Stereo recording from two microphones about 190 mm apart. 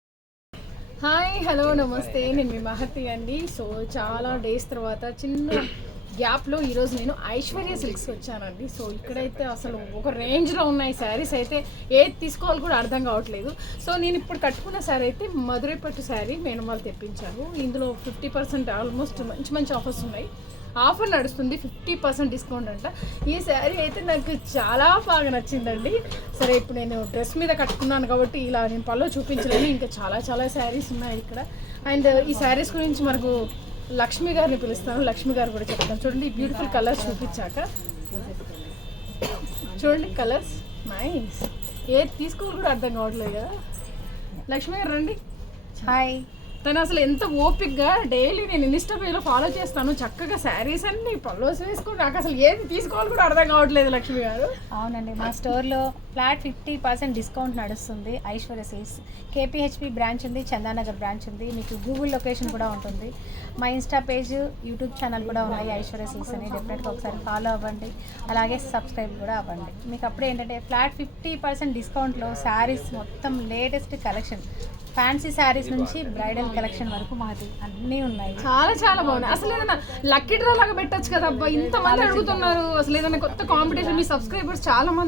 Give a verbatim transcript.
Hi hello నమస్తే, నేను మీ మహతి అండి. సో చాలా డేస్ తర్వాత చిన్న గ్యాప్లో ఈరోజు నేను ఐశ్వర్య సిల్క్స్ వచ్చానండి. సో ఇక్కడైతే అసలు ఒక రేంజ్లో ఉన్నాయి శారీస్, అయితే ఏది తీసుకోవాలి కూడా అర్థం కావట్లేదు. సో నేను ఇప్పుడు కట్టుకున్న శారీ అయితే మధురై పట్టు శారీ మేడం వాళ్ళు తెప్పించారు. ఇందులో ఫిఫ్టీ పర్సెంట్ ఆల్మోస్ట్ మంచి మంచి ఆఫర్స్ ఉన్నాయి. ఆఫర్ నడుస్తుంది, ఫిఫ్టీ పర్సెంట్ డిస్కౌంట్ అంట. ఈ శారీ అయితే నాకు చాలా బాగా నచ్చిందండి. సరే ఇప్పుడు నేను డ్రెస్ మీద కట్టుకున్నాను కాబట్టి ఇలా నేను పళ్ళు చూపించలేను, ఇంకా చాలా చాలా శారీస్ ఉన్నాయి ఇక్కడ. అండ్ ఈ శారీస్ గురించి మనకు లక్ష్మి గారిని పిలుస్తాను, లక్ష్మి గారు కూడా చెప్తాను. చూడండి ఈ బ్యూటిఫుల్ కలర్స్ చూపించాక, చూడండి కలర్స్ నైస్, ఏది తీసుకోవాలి కూడా అర్థం కావట్లేదు కదా. లక్ష్మి గారు రండి. హాయ్. తను అసలు ఎంత ఓపిక్గా డైలీ నేను ఇన్స్టాగ్రామ్లో ఫాలో చేస్తాను, చక్కగా శారీస్ అన్ని పల్లోస్ వేసుకుని నాకు అసలు ఏది తీసుకోవాలి కూడా అర్థం కావట్లేదు లక్ష్మి గారు. అవునండి, మా స్టోర్లో ఫ్లాట్ ఫిఫ్టీ పర్సెంట్ డిస్కౌంట్ నడుస్తుంది. ఐశ్వర్య సిల్క్స్ కేపీహెచ్పి బ్రాంచ్ ఉంది, చందానగర్ బ్రాంచ్ ఉంది, మీకు గూగుల్ లొకేషన్ కూడా ఉంటుంది. మా ఇన్స్టా పేజ్, యూట్యూబ్ ఛానల్ కూడా ఉన్నాయి ఐశ్వర్య సిల్క్స్ అని. డెఫినెట్గా ఒకసారి ఫాలో అవ్వండి, అలాగే సబ్స్క్రైబ్ కూడా అవ్వండి. మీకు అప్పుడే ఏంటంటే ఫ్లాట్ ఫిఫ్టీ పర్సెంట్ డిస్కౌంట్లో శారీస్ మొత్తం లేటెస్ట్ కలెక్షన్, ఫ్యాన్సీ శారీస్ నుంచి బ్రైడల్ కలెక్షన్ వరకు మాది అన్నీ ఉన్నాయి. చాలా చాలా బాగున్నాయి. అసలు ఏదైనా లక్కీ డ్రా లాగా పెట్టచ్చు కదా అబ్బా, ఇంతమంది అడుగుతున్నారు. అసలు ఏదైనా కొత్త కాంపిటీషన్, మీ సబ్స్క్రైబర్స్ చాలా మంది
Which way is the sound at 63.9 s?
15° left (ahead or behind).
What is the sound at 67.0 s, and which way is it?
A woman's voice, 15° left (ahead or behind).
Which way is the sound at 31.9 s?
15° left (ahead or behind).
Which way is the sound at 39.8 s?
20° left (ahead or behind).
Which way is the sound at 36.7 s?
15° left (ahead or behind).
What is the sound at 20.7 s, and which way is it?
A woman's voice, 15° left (ahead or behind).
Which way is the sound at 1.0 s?
15° left (ahead or behind).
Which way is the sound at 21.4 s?
20° left (ahead or behind).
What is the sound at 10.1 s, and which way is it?
A woman's voice, 20° left (ahead or behind).